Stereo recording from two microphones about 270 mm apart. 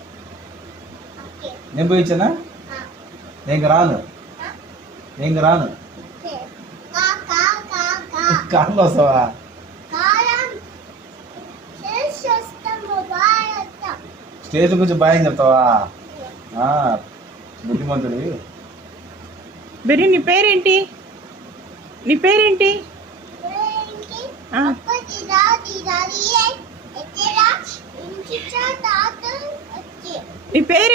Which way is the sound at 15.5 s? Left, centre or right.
Centre.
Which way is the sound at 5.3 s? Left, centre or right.
Centre.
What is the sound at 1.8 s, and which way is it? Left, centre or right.
A man's voice, centre.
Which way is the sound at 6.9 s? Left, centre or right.
Centre.